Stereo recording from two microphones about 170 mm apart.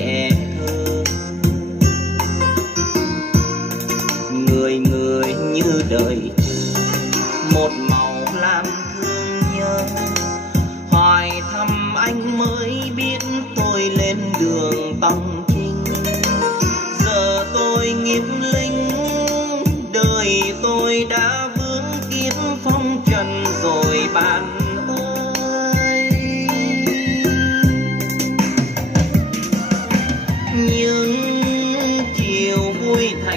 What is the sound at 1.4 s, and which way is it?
Music, 40° right (ahead or behind).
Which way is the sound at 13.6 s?
40° right (ahead or behind).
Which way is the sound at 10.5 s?
40° right (ahead or behind).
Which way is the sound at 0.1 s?
40° right (ahead or behind).